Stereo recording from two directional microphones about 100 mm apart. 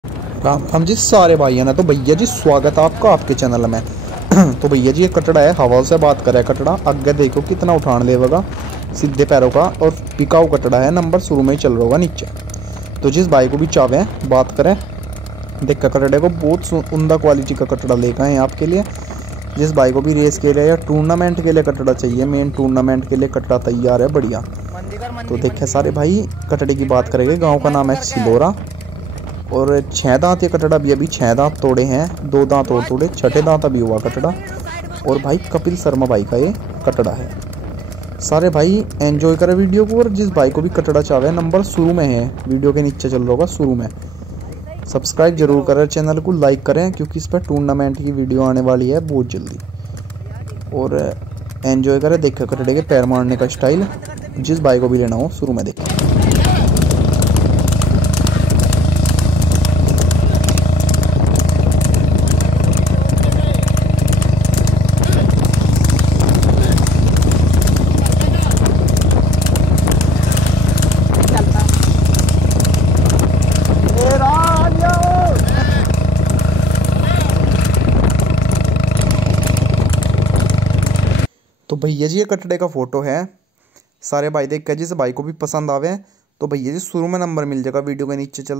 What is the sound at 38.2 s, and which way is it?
Speech, 35° right (ahead or behind).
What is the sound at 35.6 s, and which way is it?
Speech, 35° right (ahead or behind).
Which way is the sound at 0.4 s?
70° right (ahead or behind).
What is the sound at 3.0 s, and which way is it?
Speech, 30° right (ahead or behind).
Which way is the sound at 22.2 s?
35° right (ahead or behind).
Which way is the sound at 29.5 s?
40° right (ahead or behind).